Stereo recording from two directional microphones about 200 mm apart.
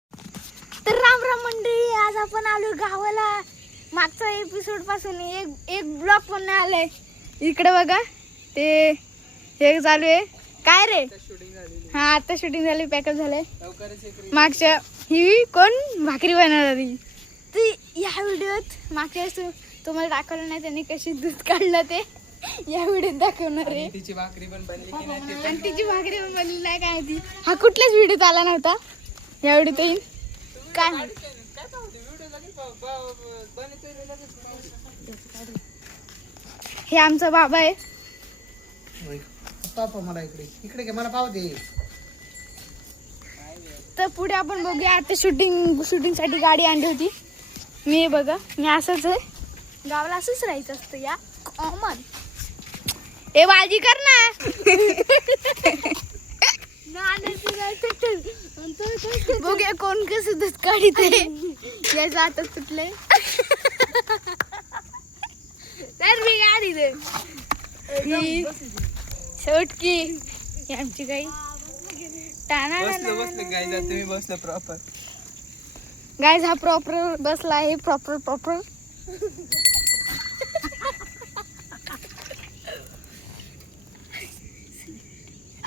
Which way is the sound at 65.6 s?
45° left (ahead or behind).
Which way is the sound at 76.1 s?
15° right (ahead or behind).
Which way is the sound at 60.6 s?
20° right (ahead or behind).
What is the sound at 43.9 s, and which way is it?
Speech, 5° left (ahead or behind).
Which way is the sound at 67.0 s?
20° right (ahead or behind).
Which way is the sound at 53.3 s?
5° right (ahead or behind).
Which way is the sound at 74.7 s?
20° right (ahead or behind).